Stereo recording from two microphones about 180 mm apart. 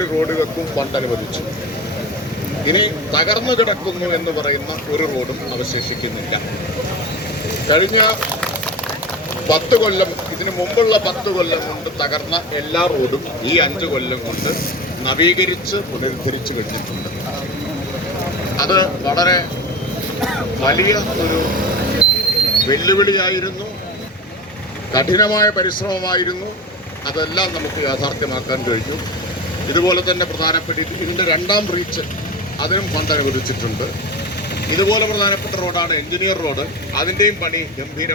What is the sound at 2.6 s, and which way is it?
Speech, 25° left (ahead or behind).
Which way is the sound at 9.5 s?
25° left (ahead or behind).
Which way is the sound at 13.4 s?
25° left (ahead or behind).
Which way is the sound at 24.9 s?
20° left (ahead or behind).